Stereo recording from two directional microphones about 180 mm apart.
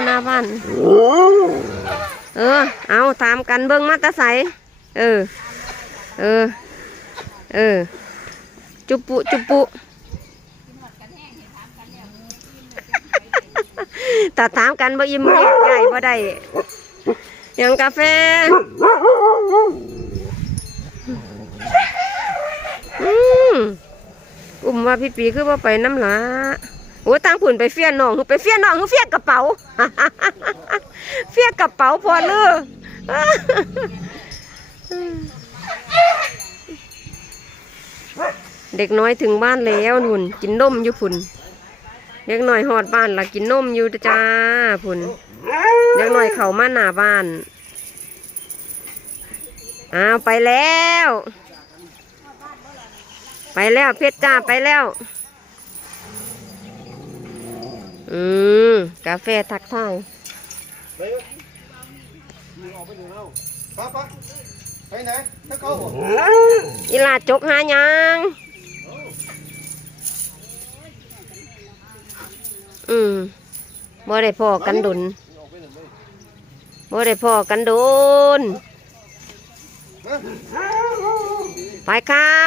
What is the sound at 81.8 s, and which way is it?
Speech, 10° right (ahead or behind).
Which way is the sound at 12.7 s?
10° right (ahead or behind).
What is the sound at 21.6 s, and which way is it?
Speech, 5° left (ahead or behind).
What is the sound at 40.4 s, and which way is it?
Cattle, 5° right (ahead or behind).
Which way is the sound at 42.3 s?
5° right (ahead or behind).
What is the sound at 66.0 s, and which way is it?
Dog, 40° right (ahead or behind).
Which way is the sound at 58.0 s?
5° right (ahead or behind).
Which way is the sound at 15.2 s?
30° left (ahead or behind).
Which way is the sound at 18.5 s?
25° left (ahead or behind).